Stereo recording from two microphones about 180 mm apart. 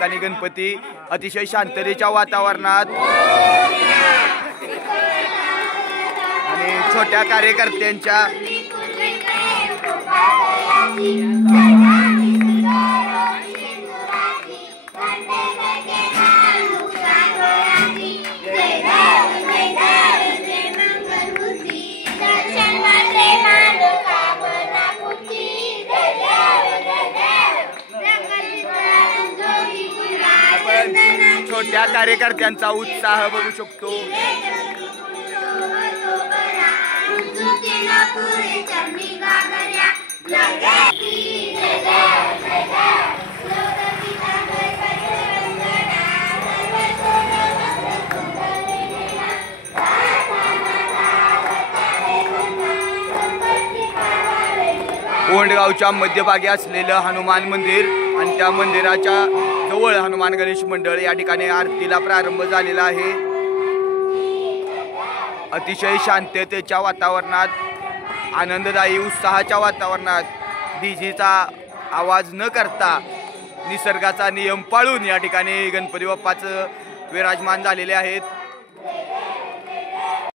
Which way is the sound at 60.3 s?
Centre (ahead or behind).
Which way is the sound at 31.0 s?
40° left (ahead or behind).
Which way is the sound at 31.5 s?
5° right (ahead or behind).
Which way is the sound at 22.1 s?
30° left (ahead or behind).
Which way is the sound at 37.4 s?
30° left (ahead or behind).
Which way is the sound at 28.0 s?
40° left (ahead or behind).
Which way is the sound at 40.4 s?
25° left (ahead or behind).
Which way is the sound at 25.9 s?
35° left (ahead or behind).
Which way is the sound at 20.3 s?
40° left (ahead or behind).